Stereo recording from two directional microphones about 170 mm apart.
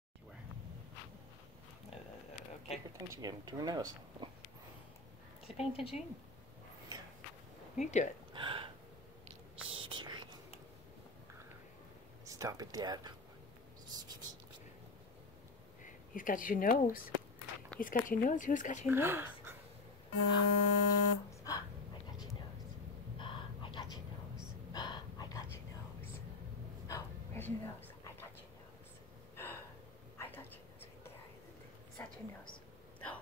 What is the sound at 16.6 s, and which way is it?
Speech, 55° left (ahead or behind).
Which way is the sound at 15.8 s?
55° left (ahead or behind).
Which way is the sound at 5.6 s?
35° left (ahead or behind).